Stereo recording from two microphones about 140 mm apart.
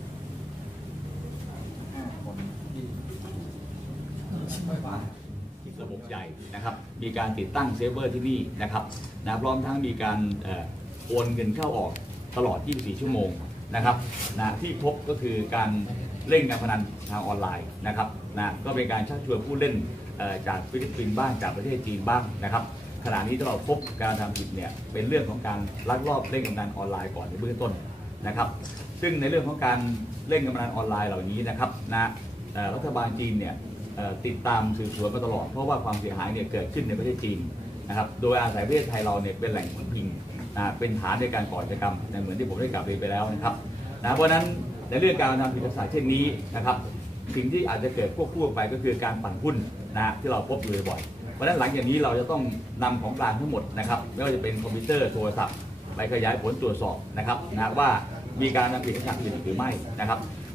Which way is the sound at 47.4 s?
20° left (ahead or behind).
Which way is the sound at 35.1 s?
20° left (ahead or behind).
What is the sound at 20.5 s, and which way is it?
A man's voice, 15° left (ahead or behind).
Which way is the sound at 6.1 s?
5° left (ahead or behind).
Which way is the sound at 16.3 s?
10° left (ahead or behind).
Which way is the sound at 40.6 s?
20° left (ahead or behind).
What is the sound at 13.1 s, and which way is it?
A man's voice, 5° left (ahead or behind).